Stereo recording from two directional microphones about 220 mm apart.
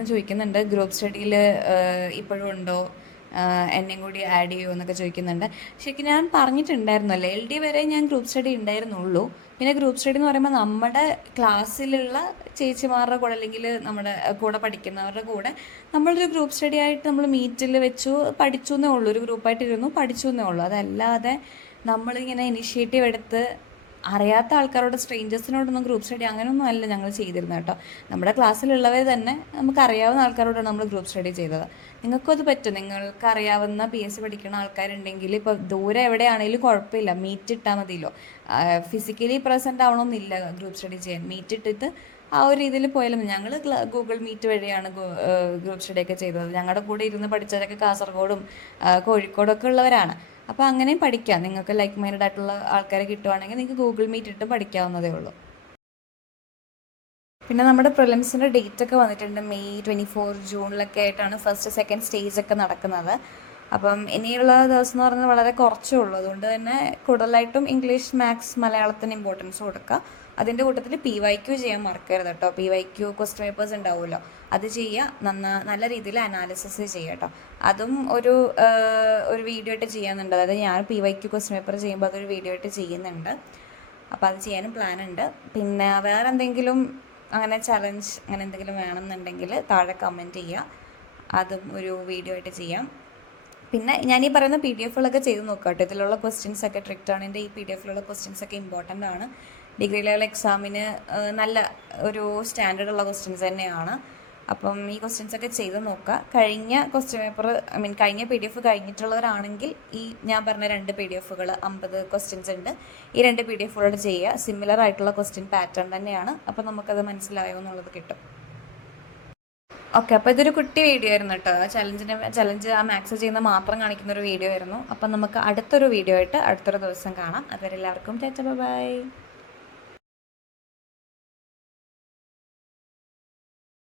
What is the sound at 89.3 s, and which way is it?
A woman's voice, 40° left (ahead or behind).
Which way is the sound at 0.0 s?
45° left (ahead or behind).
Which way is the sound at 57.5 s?
45° left (ahead or behind).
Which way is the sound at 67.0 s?
40° left (ahead or behind).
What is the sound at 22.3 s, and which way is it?
A woman's voice, 40° left (ahead or behind).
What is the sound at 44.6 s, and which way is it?
Speech, 40° left (ahead or behind).